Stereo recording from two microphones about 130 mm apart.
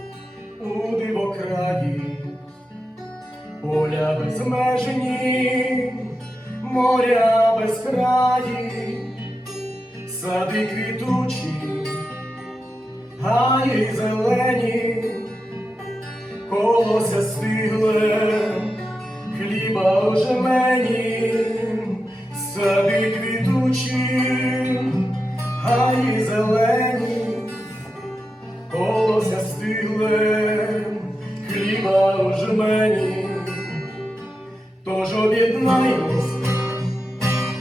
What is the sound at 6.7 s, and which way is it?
Music, 5° left (ahead or behind).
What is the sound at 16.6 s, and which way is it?
Music, 5° left (ahead or behind).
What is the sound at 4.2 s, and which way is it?
Music, 10° left (ahead or behind).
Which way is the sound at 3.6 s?
Centre (ahead or behind).